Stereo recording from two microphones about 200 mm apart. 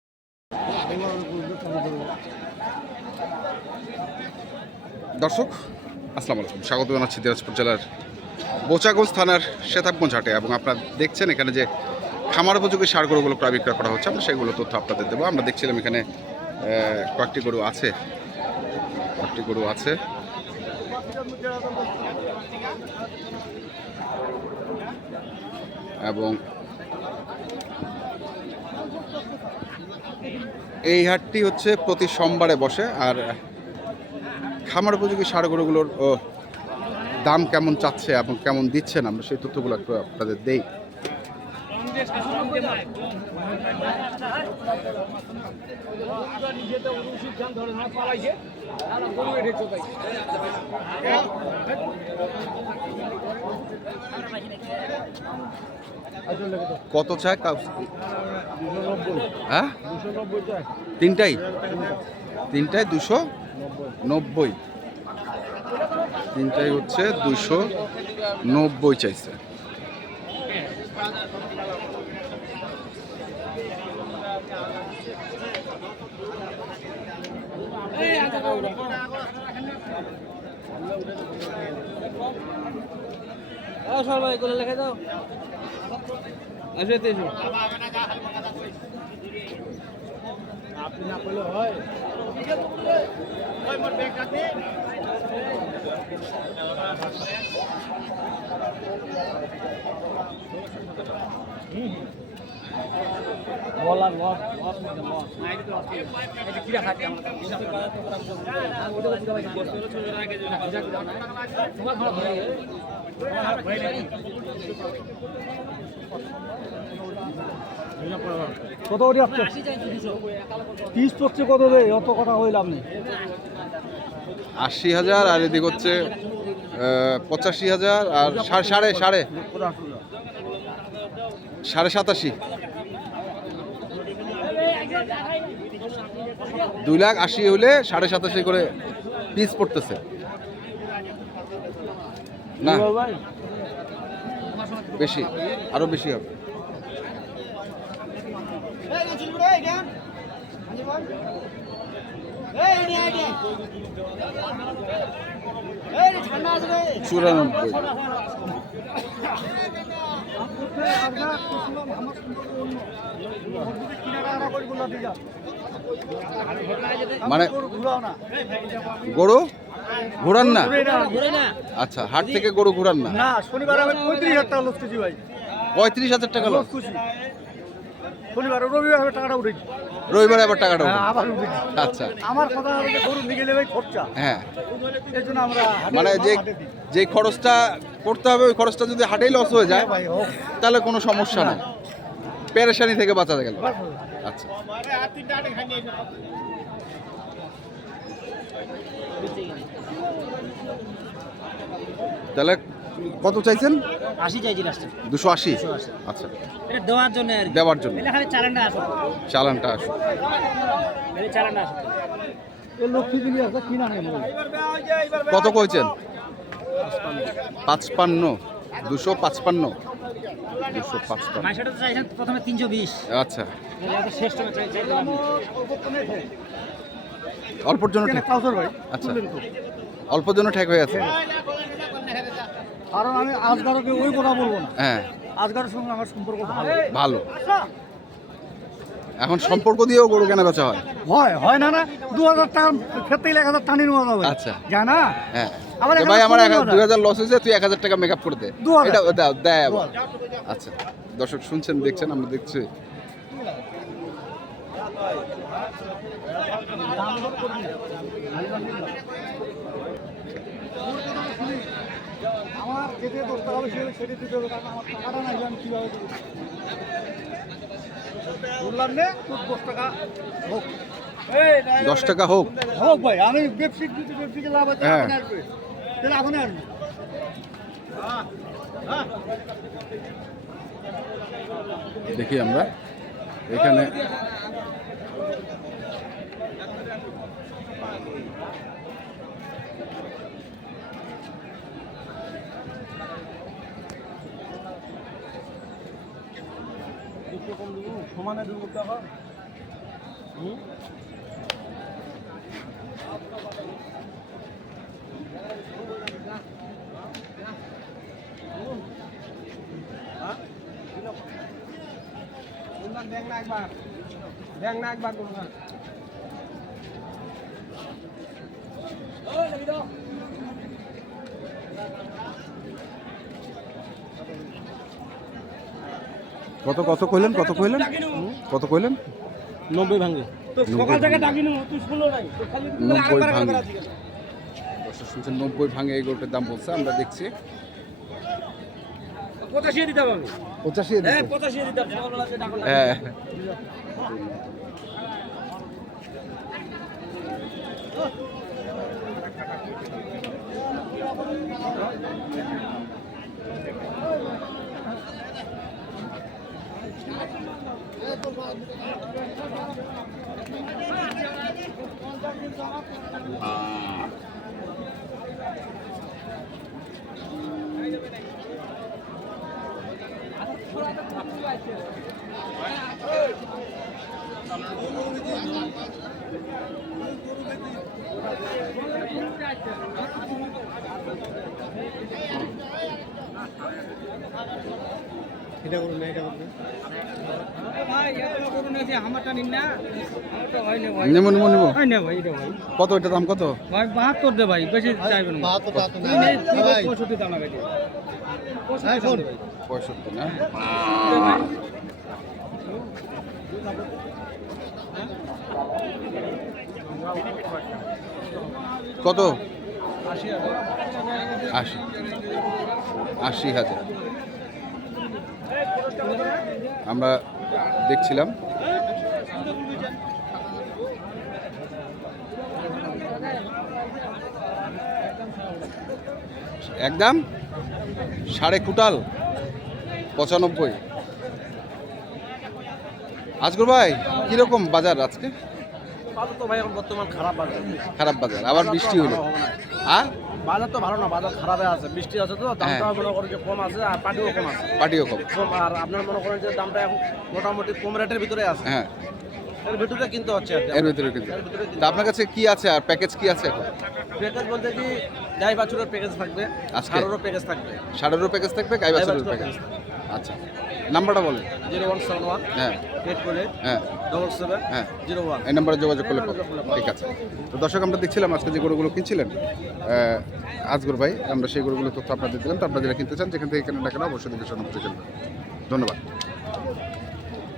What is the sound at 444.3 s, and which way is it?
Speech, 55° left (ahead or behind).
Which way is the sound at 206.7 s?
55° right (ahead or behind).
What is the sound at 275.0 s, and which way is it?
A man's voice, 50° right (ahead or behind).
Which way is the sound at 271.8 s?
Centre (ahead or behind).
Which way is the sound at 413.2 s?
5° right (ahead or behind).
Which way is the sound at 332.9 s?
55° right (ahead or behind).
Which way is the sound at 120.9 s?
40° left (ahead or behind).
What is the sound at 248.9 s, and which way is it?
Speech, centre (ahead or behind).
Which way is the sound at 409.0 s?
Centre (ahead or behind).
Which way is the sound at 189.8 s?
20° left (ahead or behind).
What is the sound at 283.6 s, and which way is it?
A man's voice, 40° left (ahead or behind).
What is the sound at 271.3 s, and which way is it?
Speech, 45° left (ahead or behind).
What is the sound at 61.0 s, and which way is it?
Speech, 5° right (ahead or behind).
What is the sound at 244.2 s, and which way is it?
A man's voice, centre (ahead or behind).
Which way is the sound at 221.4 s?
60° right (ahead or behind).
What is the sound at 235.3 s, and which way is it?
Speech, 15° left (ahead or behind).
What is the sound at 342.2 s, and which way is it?
A man's voice, 10° right (ahead or behind).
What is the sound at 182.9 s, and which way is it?
Speech, 50° right (ahead or behind).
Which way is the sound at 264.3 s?
15° left (ahead or behind).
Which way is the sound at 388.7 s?
60° left (ahead or behind).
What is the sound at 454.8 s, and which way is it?
Speech, centre (ahead or behind).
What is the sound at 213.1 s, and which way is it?
A man's voice, 25° left (ahead or behind).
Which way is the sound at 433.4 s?
Centre (ahead or behind).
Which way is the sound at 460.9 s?
5° right (ahead or behind).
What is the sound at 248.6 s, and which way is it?
A man's voice, 15° left (ahead or behind).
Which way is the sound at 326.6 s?
10° right (ahead or behind).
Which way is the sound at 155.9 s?
30° left (ahead or behind).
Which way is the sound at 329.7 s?
25° right (ahead or behind).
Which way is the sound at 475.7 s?
Centre (ahead or behind).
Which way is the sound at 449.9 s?
Centre (ahead or behind).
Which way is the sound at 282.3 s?
Centre (ahead or behind).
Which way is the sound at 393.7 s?
60° right (ahead or behind).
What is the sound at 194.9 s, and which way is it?
A woman's voice, 40° right (ahead or behind).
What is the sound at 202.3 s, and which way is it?
A man's voice, 5° left (ahead or behind).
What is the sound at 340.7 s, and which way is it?
A man's voice, 25° right (ahead or behind).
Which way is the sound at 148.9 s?
25° left (ahead or behind).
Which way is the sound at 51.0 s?
50° left (ahead or behind).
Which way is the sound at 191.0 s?
5° left (ahead or behind).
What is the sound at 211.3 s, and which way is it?
A man's voice, 45° right (ahead or behind).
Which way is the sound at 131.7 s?
Centre (ahead or behind).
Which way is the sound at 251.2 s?
Centre (ahead or behind).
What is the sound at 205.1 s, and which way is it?
A man's voice, 5° right (ahead or behind).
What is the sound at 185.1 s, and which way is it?
A man's voice, 10° left (ahead or behind).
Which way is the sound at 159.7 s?
55° left (ahead or behind).